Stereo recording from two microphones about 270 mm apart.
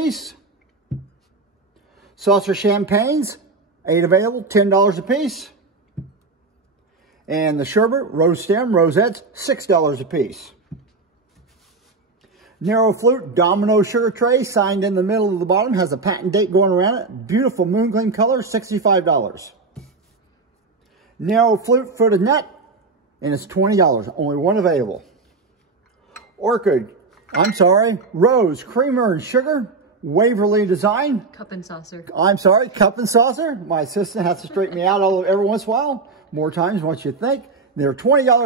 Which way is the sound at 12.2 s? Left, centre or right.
Centre.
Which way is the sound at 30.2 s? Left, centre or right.
Centre.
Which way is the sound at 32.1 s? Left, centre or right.
Centre.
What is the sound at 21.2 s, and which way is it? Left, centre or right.
A man's voice, centre.